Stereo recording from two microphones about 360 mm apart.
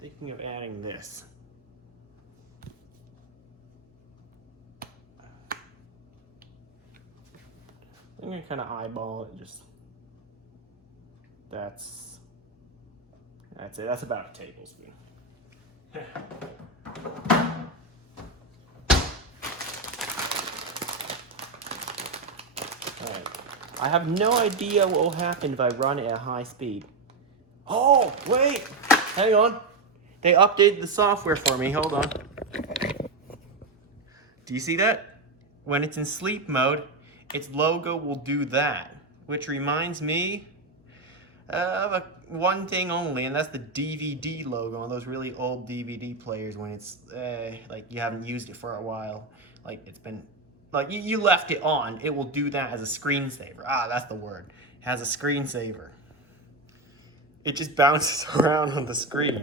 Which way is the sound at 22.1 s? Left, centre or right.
Centre.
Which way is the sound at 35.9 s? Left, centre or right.
Centre.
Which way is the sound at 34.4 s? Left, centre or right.
Centre.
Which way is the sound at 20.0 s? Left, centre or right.
Centre.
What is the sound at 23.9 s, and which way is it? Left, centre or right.
Speech, centre.